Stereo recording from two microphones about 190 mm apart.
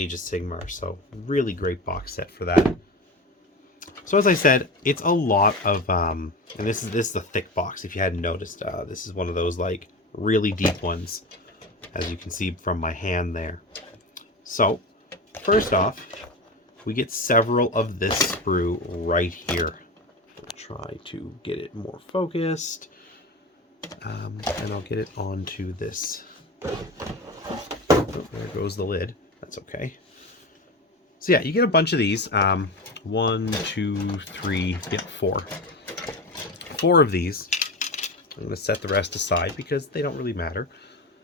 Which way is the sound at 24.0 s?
60° left (ahead or behind).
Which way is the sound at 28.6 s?
55° left (ahead or behind).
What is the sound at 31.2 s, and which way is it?
Speech, 50° left (ahead or behind).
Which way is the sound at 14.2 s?
45° left (ahead or behind).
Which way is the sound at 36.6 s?
65° left (ahead or behind).